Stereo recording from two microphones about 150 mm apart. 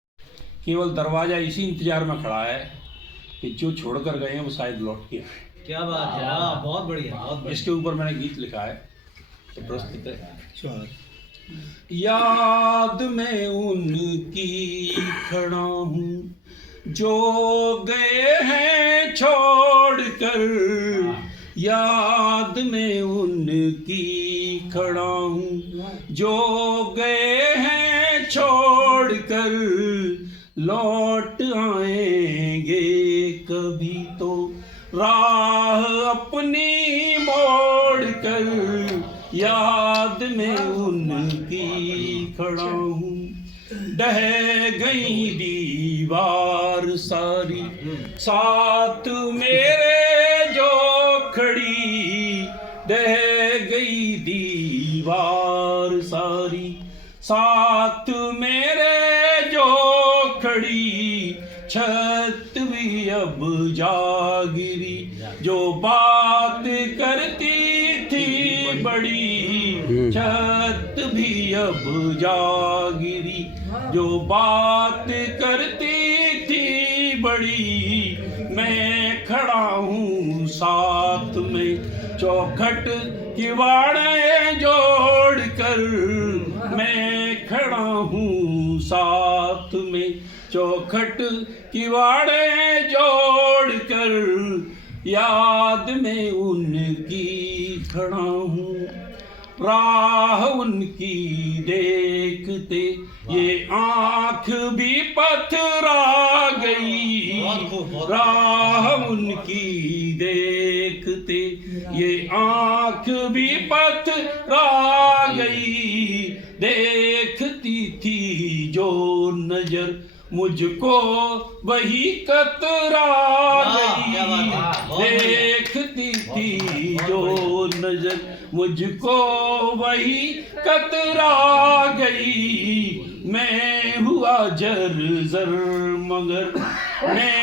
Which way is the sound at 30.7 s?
20° right (ahead or behind).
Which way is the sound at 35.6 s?
20° right (ahead or behind).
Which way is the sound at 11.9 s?
65° left (ahead or behind).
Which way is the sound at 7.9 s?
20° left (ahead or behind).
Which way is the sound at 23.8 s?
25° right (ahead or behind).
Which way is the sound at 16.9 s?
50° left (ahead or behind).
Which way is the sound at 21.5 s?
65° left (ahead or behind).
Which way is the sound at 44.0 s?
35° right (ahead or behind).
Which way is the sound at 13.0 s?
65° left (ahead or behind).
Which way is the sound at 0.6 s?
30° right (ahead or behind).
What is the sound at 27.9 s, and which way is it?
Male singing, 40° right (ahead or behind).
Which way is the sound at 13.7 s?
50° left (ahead or behind).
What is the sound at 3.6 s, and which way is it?
A man's voice, 35° right (ahead or behind).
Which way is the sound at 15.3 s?
50° left (ahead or behind).